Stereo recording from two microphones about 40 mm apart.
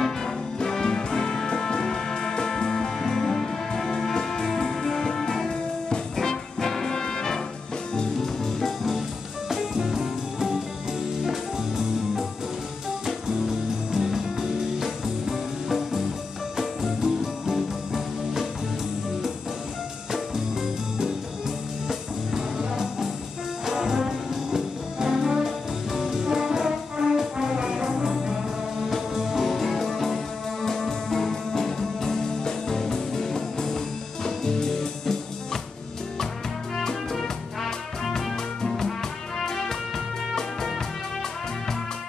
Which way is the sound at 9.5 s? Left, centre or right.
Centre.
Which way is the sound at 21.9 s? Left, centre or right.
Centre.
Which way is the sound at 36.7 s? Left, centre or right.
Centre.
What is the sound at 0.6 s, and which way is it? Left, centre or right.
Music, centre.